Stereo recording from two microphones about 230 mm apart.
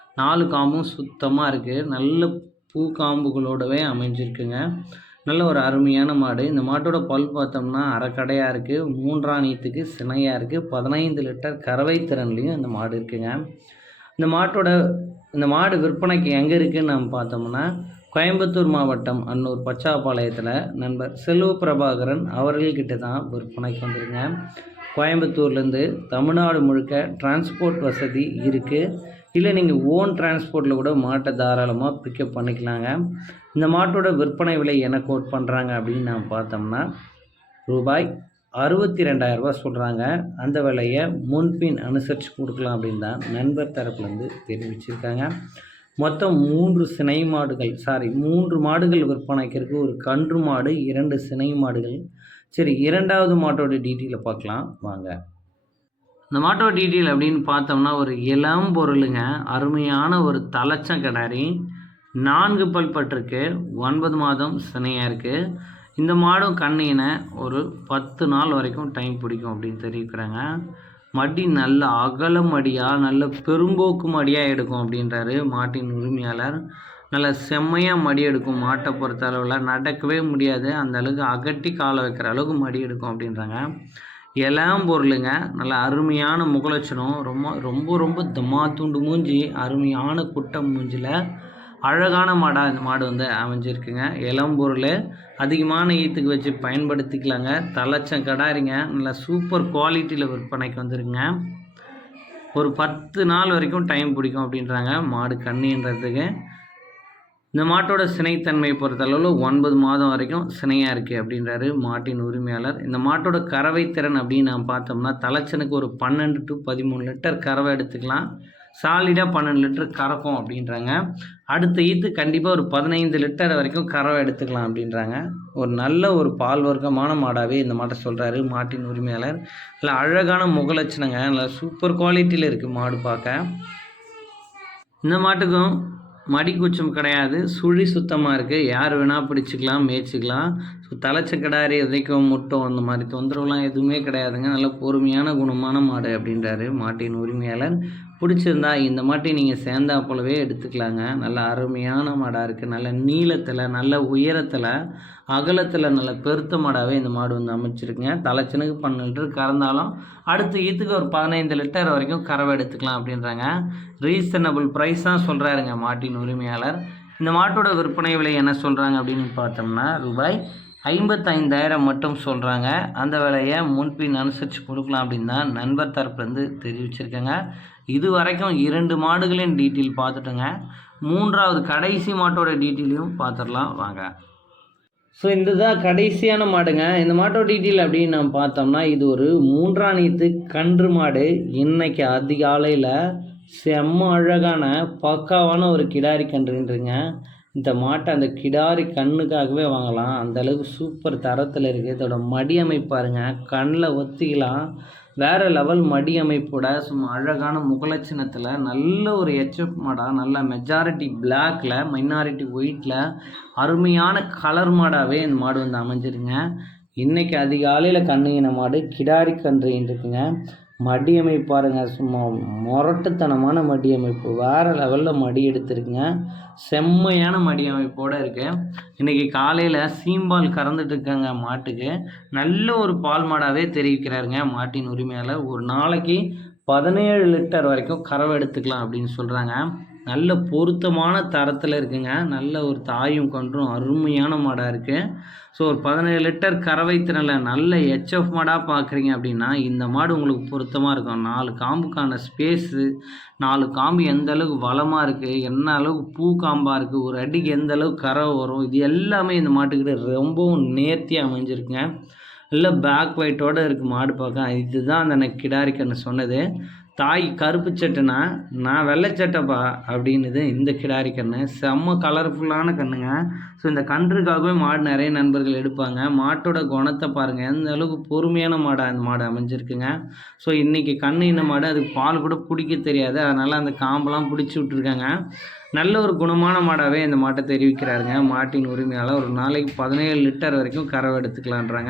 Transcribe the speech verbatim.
நாலு காம்பும் சுத்தமாக இருக்குது. நல்ல பூ காம்புகளோடவே அமைஞ்சிருக்குங்க. நல்ல ஒரு அருமையான மாடு. இந்த மாட்டோட பல் பார்த்தோம்னா அரைக்கடையாக இருக்குது. மூன்றாம் நீத்துக்கு சினையாக இருக்குது. பதினைந்து லிட்டர் கறவை திறன்லையும் இந்த மாடு இருக்குங்க. இந்த மாட்டோட இந்த மாடு விற்பனைக்கு எங்கே இருக்குதுன்னு நம்ம பார்த்தோம்னா கோயம்புத்தூர் மாவட்டம் அன்னூர் பச்சாப்பாளையத்தில் நண்பர் செல்வ பிரபாகரன் அவர்கள்கிட்ட தான் விற்பனைக்கு வந்துருங்க. கோயம்புத்தூர்லேருந்து தமிழ்நாடு முழுக்க டிரான்ஸ்போர்ட் வசதி இருக்குது. இல்லை நீங்கள் ஓன் டிரான்ஸ்போர்ட்டில் கூட மாட்டை தாராளமாக பிக்கப் பண்ணிக்கலாங்க. இந்த மாட்டோட விற்பனை விலை என்ன கோட் பண்ணுறாங்க அப்படின்னு நாம் பார்த்தோம்னா ரூபாய் அறுபத்தி ரெண்டாயிரரூபா சொல்கிறாங்க. அந்த விலையை முன்பின் அனுசரித்து கொடுக்கலாம் அப்படின்னு தான் நண்பர் தரப்புலேருந்து தெரிவிச்சிருக்காங்க. மொத்தம் மூன்று சினை மாடுகள் சாரி மூன்று மாடுகள் விற்பனைக்கு இருக்குது. ஒரு கன்று மாடு, இரண்டு சினை மாடுகள். சரி, இரண்டாவது மாட்டோட டீட்டெயிலை பார்க்கலாம் வாங்க. இந்த மாட்டோட டீட்டெயில் அப்படின்னு பார்த்தோம்னா ஒரு இளம் பொருளுங்க. அருமையான ஒரு தலைச்ச கிடாரி. நான்கு பல் பட்டிருக்கு. ஒன்பது மாதம் சினையாக இருக்குது. இந்த மாடும் கண்ணினை ஒரு பத்து நாள் வரைக்கும் டைம் பிடிக்கும் அப்படின்னு தெரிவிக்கிறாங்க. மடி நல்ல அகல மடியாக நல்ல பெரும்போக்கு மடியாக எடுக்கும் அப்படின்றாரு மாட்டின் உரிமையாளர். நல்ல செம்மையாக மடி எடுக்கும். மாட்டை பொறுத்த அளவில் நடக்கவே முடியாது, அந்த அளவுக்கு அகட்டி காலை வைக்கிற அளவுக்கு மடி எடுக்கும் அப்படின்றாங்க. எல்லாம் பொருளுங்க. நல்ல அருமையான முகலட்சணம். ரொம்ப ரொம்ப ரொம்ப தமா தூண்டு மூஞ்சி, அருமையான குட்டை மூஞ்சில் அழகான மாடாக இந்த மாடு வந்து அமைஞ்சிருக்குங்க. இளம்பொருள் அதிகமான ஈத்துக்கு வச்சு பயன்படுத்திக்கலாங்க. தலைச்சம் கடாரிங்க. நல்லா சூப்பர் குவாலிட்டியில் விற்பனைக்கு வந்துருக்குங்க. ஒரு பத்து நாள் வரைக்கும் டைம் பிடிக்கும் அப்படின்றாங்க மாடு கண்ணின்றதுக்கு. இந்த மாட்டோட சினைத்தன்மையை பொறுத்தளவில் ஒன்பது மாதம் வரைக்கும் சினையாக இருக்குது அப்படின்றாரு மாட்டின் உரிமையாளர். இந்த மாட்டோட கறவை திறன் அப்படின்னு நம்ம பார்த்தோம்னா தலைச்சனுக்கு ஒரு பன்னெண்டு டு பதிமூணு லிட்டர் கறவை எடுத்துக்கலாம். சாலிடாக பன்னெண்டு லிட்டர் கறக்கும் அப்படின்றாங்க. அடுத்த ஈத்து கண்டிப்பாக ஒரு பதினைந்து லிட்டர் வரைக்கும் கறவை எடுத்துக்கலாம் அப்படின்றாங்க. ஒரு நல்ல ஒரு பால் வர்க்கமான மாடாகவே இந்த மாட்டை சொல்கிறாரு மாட்டின் உரிமையாளர். இல்லை அழகான முகலட்சணங்க. நல்லா சூப்பர் குவாலிட்டியில் இருக்குது மாடு பார்க்க. இந்த மாட்டுக்கும் மடி கூச்சம் கிடையாது, சுழி சுத்தமாக இருக்குது. யார் வேணால் பிடிச்சிக்கலாம், மேய்ச்சிக்கலாம். ஸோ தலைச்ச கிடாரி எதைக்கும் முட்டம் அந்த மாதிரி தொந்தரவுலாம் எதுவுமே கிடையாதுங்க. நல்ல பொறுமையான குணமான மாடு அப்படின்றாரு மாட்டின் உரிமையாளர். பிடிச்சிருந்தா இந்த மாட்டை நீங்கள் சேர்ந்தா போலவே எடுத்துக்கலாங்க. நல்ல அருமையான மாடாக இருக்குது. நல்ல நீளத்தில் நல்ல உயரத்தில் அகலத்தில் நல்ல பெருத்த மாடாகவே இந்த மாடு வந்து அமைச்சிருக்குங்க. தலைச்சனுக்கு பன்னெண்டு லிட்டர் கறந்தாலும் அடுத்த ஈத்துக்கு ஒரு பதினைந்து லிட்டர் வரைக்கும் கறவை எடுத்துக்கலாம் அப்படின்றாங்க. ரீசனபிள் ப்ரைஸ் தான் சொல்கிறாருங்க மாட்டின் உரிமையாளர். இந்த மாட்டோட விற்பனை விலை என்ன சொல்கிறாங்க அப்படின்னு பார்த்தோம்னா ரூபாய் ஐம்பத்தைந்தாயிரம் மட்டும் சொல்கிறாங்க. அந்த விலையை முன்பின் அனுசரித்து கொடுக்கலாம் அப்படின்னு தான் நண்பர் தரப்புலேருந்து தெரிவிச்சிருக்கேங்க. இது வரைக்கும் இரண்டு மாடுகளின் டீட்டெயில் பார்த்துட்டோங்க. மூன்றாவது கடைசி மாட்டோட டீட்டெயிலையும் பார்த்துடலாம் வாங்க. ஸோ இந்த தான் கடைசியான மாடுங்க. இந்த மாட்டோட டீட்டெயில் அப்படின்னு நம்ம பார்த்தோம்னா இது ஒரு மூன்றாம் நீத்து கன்று மாடு. இன்னைக்கு அதிகாலையில் செம்ம அழகான பக்காவான ஒரு கிடாரி கன்றுன்றீங்க. இந்த மாட்டை அந்த கிடாரி கண்ணுக்காகவே வாங்கலாம். அந்த அளவுக்கு சூப்பர் தரத்தில் இருக்குது. இதோட மடி அமைப்பு பாருங்கள், கண்ணில் ஒத்திக்கலாம். வேறு லெவல் மடி அமைப்போட சும்மா அழகான முகலட்சணத்தில் நல்ல ஒரு ஹெச்எஃப் மாடாக நல்ல மெஜாரிட்டி பிளாக்கில் மைனாரிட்டி ஒயிட்டில் அருமையான கலர் மாடாகவே இந்த மாடு வந்து அமைஞ்சிருங்க. இன்றைக்கி அதிகாலையில் கண்ணுங்கின மாடு கிடாரி கன்றுன்னு இருக்குங்க. மடி அமைப்பு பாருங்கள், சும்மா முரட்டுத்தனமான மடி அமைப்பு, வேறு லெவலில் மடி எடுத்துருக்குங்க. செம்மையான மடி அமைப்போடு இருக்குது. இன்றைக்கி காலையில் சீம்பால் கறந்துட்டு இருக்காங்க மாட்டுக்கு. நல்ல ஒரு பால் மாடாகவே தெரிவிக்கிறாருங்க மாட்டின் உரிமையாளர். ஒரு நாளைக்கு பதினேழு லிட்டர் வரைக்கும் கறவை எடுத்துக்கலாம் அப்படின்னு சொல்கிறாங்க. நல்ல பொருத்தமான தரத்தில் இருக்குங்க. நல்ல ஒரு தாயும் கன்றும் அருமையான மாடாக இருக்குது. ஸோ ஒரு பதினேழு லிட்டர் கறவை திறனில் நல்ல ஹெச்எஃப் மாடாக பார்க்குறீங்க அப்படின்னா இந்த மாடு உங்களுக்கு பொருத்தமாக இருக்கும். நாலு காம்புக்கான ஸ்பேஸு, நாலு காம்பு எந்த அளவுக்கு வளமாக இருக்குது, என்ன அளவுக்கு பூ காம்பாக இருக்குது, ஒரு அடிக்கு எந்த அளவுக்கு கறவை வரும், இது எல்லாமே இந்த மாட்டுக்கிட்ட ரொம்பவும் நேர்த்தியாக அமைஞ்சிருக்குங்க. இல்லை பேக் ஒயிட்டோடு இருக்குது மாடு பார்க்க. இதுதான் அந்த எனக்கு கிடாரி கண்ணு சொன்னது. தாய் கருப்பு சட்டைனா நான் வெள்ளைச்சட்டைப்பா அப்படின்னுது இந்த கிடாரி கண்ணு. செம்ம கலர்ஃபுல்லான கண்ணுங்க. ஸோ இந்த கன்றுக்காகவே மாடு நிறைய நண்பர்கள் எடுப்பாங்க. மாட்டோட குணத்தை பாருங்கள், எந்த அளவுக்கு பொறுமையான மாடாக இந்த மாடு அமைஞ்சிருக்குங்க. ஸோ இன்றைக்கி கண்ணு இந்த மாடு அதுக்கு பால் கூட பிடிக்க தெரியாது, அதனால் அந்த காம்பெல்லாம் பிடிச்சி விட்ருக்காங்க. நல்ல ஒரு குணமான மாடாகவே இந்த மாட்டை தெரிவிக்கிறாருங்க மாட்டின் உரிமையால். ஒரு நாளைக்கு பதினேழு லிட்டர் வரைக்கும் கறவை எடுத்துக்கலான்றாங்க.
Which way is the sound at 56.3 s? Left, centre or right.
Centre.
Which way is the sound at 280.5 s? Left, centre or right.
Centre.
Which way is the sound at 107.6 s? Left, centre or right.
Centre.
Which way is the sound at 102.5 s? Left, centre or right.
Centre.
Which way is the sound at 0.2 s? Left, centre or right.
Centre.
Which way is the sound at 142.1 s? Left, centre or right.
Left.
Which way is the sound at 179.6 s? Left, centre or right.
Centre.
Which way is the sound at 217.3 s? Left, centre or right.
Centre.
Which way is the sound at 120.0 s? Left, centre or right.
Centre.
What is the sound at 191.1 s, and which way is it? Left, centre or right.
Speech, centre.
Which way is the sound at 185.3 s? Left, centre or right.
Centre.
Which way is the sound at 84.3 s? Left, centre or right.
Centre.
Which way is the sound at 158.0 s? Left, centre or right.
Centre.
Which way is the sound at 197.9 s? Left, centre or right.
Centre.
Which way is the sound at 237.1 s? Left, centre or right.
Centre.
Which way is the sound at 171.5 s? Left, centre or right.
Centre.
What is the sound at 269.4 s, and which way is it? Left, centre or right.
A man's voice, centre.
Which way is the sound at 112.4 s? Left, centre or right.
Centre.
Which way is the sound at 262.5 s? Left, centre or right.
Centre.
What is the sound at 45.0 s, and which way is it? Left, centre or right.
Speech, centre.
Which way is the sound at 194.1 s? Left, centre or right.
Centre.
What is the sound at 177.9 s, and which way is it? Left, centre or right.
A man's voice, centre.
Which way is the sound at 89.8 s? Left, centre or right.
Centre.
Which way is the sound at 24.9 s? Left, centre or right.
Centre.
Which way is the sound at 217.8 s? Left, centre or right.
Centre.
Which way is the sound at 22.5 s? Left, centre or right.
Centre.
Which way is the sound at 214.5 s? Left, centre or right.
Centre.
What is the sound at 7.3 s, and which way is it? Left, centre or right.
A man's voice, centre.